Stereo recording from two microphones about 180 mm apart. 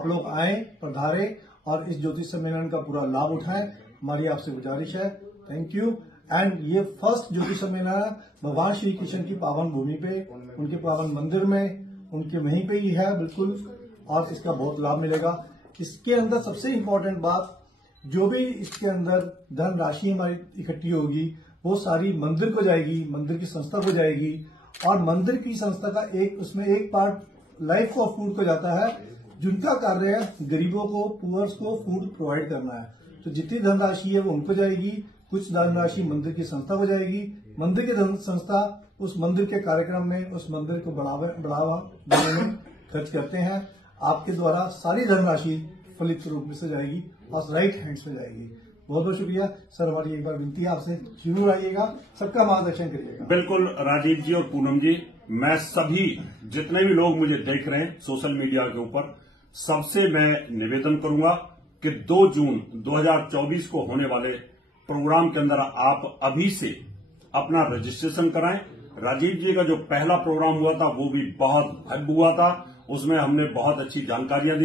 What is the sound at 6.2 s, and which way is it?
Speech, 25° left (ahead or behind).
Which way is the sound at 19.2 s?
25° left (ahead or behind).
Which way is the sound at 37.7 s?
25° left (ahead or behind).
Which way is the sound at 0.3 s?
25° left (ahead or behind).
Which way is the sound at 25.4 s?
25° left (ahead or behind).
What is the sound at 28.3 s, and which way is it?
Speech, 20° left (ahead or behind).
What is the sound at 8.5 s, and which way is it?
Speech, 25° left (ahead or behind).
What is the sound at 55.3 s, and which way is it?
Speech, 20° left (ahead or behind).